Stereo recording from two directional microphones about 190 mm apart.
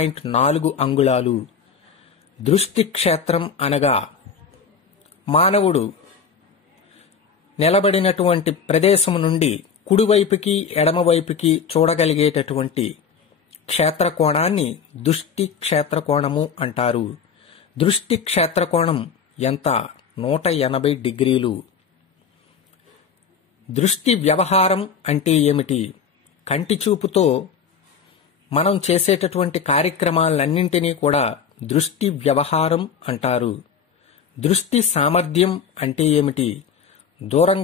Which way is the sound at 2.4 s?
35° left (ahead or behind).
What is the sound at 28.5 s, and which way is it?
Speech, 35° left (ahead or behind).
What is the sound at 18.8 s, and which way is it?
Speech, 30° left (ahead or behind).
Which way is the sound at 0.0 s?
35° left (ahead or behind).